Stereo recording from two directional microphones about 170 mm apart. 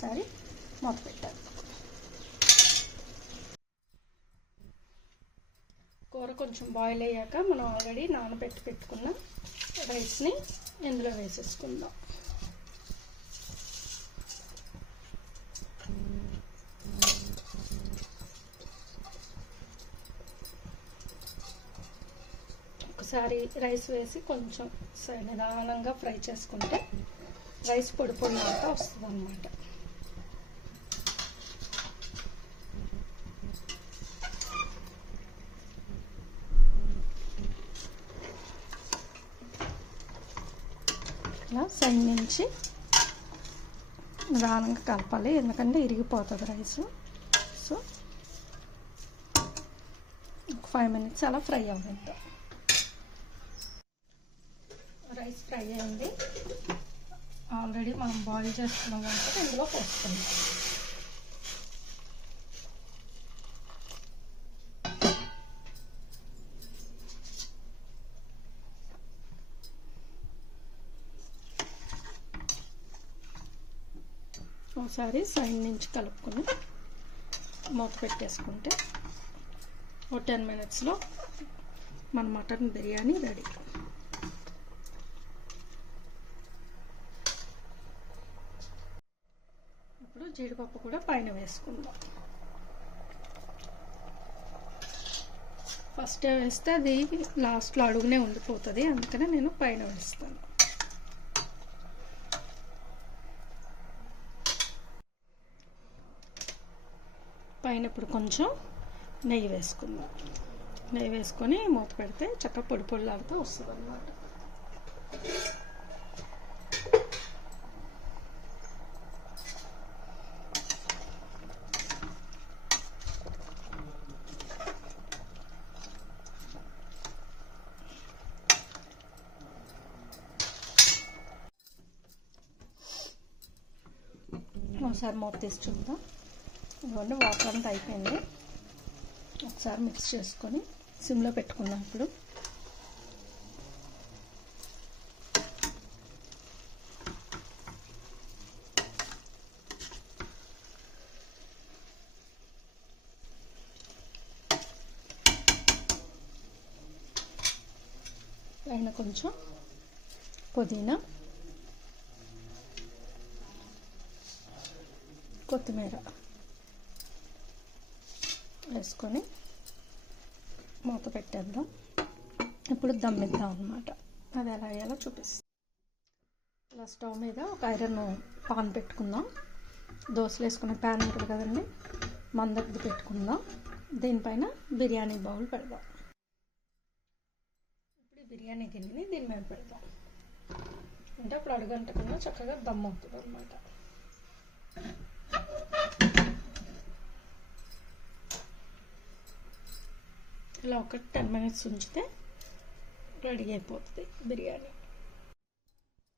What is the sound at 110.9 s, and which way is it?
Speech, 50° left (ahead or behind).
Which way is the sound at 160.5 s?
20° left (ahead or behind).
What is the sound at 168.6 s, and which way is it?
Speech, 25° left (ahead or behind).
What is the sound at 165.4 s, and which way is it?
Speech, 15° left (ahead or behind).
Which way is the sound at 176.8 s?
20° left (ahead or behind).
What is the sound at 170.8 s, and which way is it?
Speech, 10° left (ahead or behind).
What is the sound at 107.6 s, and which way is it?
A woman's voice, 40° left (ahead or behind).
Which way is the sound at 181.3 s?
15° left (ahead or behind).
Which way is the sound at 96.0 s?
50° left (ahead or behind).